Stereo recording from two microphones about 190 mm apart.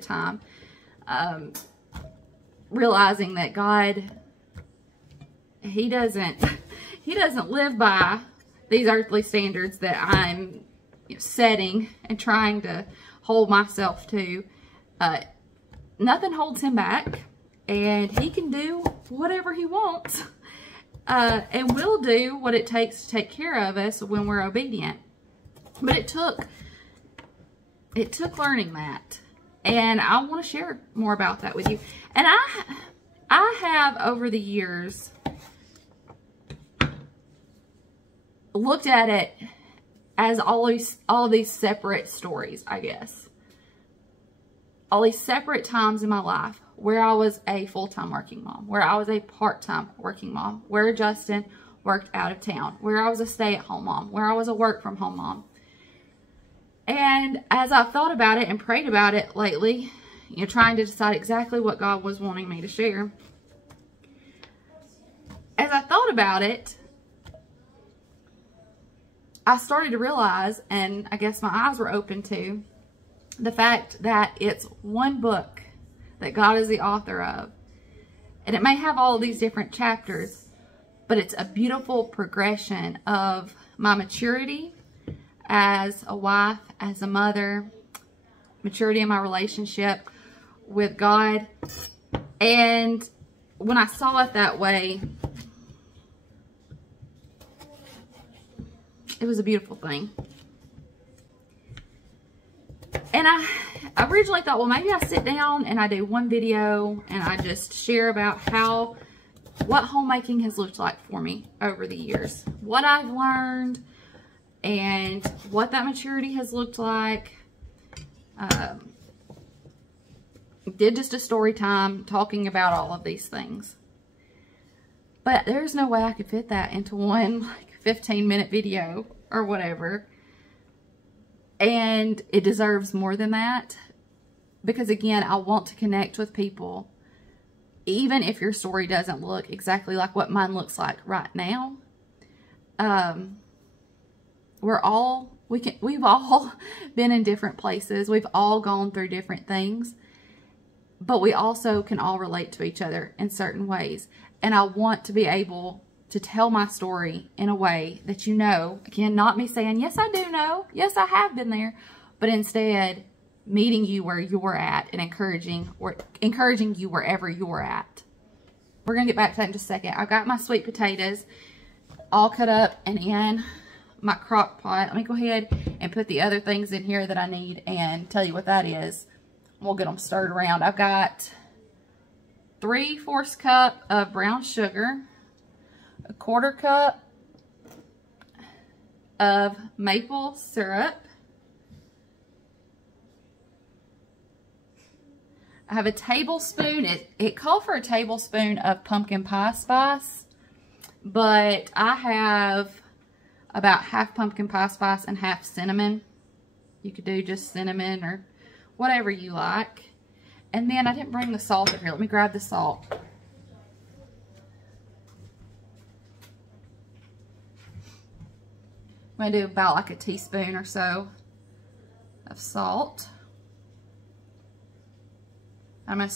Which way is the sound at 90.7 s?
5° right (ahead or behind).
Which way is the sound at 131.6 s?
10° right (ahead or behind).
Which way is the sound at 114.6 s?
10° right (ahead or behind).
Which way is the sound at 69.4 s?
10° right (ahead or behind).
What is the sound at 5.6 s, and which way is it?
A woman's voice, 10° right (ahead or behind).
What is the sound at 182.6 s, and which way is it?
A woman's voice, 10° right (ahead or behind).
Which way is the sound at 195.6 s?
5° right (ahead or behind).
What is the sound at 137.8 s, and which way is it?
Speech, 10° right (ahead or behind).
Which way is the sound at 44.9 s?
10° right (ahead or behind).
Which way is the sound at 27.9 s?
10° right (ahead or behind).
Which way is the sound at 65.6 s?
10° right (ahead or behind).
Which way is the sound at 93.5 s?
10° right (ahead or behind).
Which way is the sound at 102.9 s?
10° right (ahead or behind).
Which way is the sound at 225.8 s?
15° right (ahead or behind).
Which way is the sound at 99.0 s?
10° right (ahead or behind).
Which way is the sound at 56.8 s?
10° right (ahead or behind).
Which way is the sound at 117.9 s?
5° right (ahead or behind).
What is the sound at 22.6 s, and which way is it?
A woman's voice, 5° right (ahead or behind).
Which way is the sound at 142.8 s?
10° right (ahead or behind).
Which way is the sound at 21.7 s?
10° right (ahead or behind).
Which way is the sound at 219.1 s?
15° right (ahead or behind).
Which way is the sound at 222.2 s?
15° right (ahead or behind).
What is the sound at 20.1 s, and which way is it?
Whispering, 10° right (ahead or behind).